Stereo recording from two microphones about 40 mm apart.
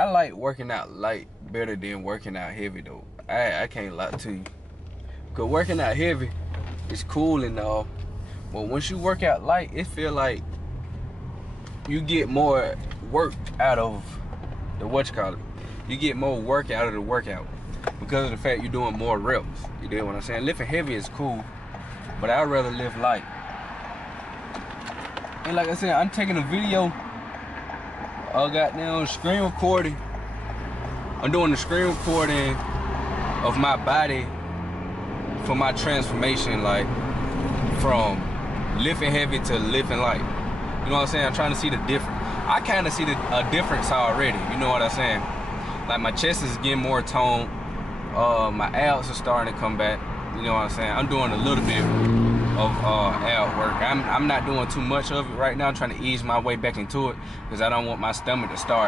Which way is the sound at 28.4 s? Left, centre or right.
Left.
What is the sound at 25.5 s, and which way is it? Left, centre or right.
Speech, left.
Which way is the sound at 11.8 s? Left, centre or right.
Centre.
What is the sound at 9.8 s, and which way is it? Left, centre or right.
Speech, centre.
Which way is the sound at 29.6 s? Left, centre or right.
Centre.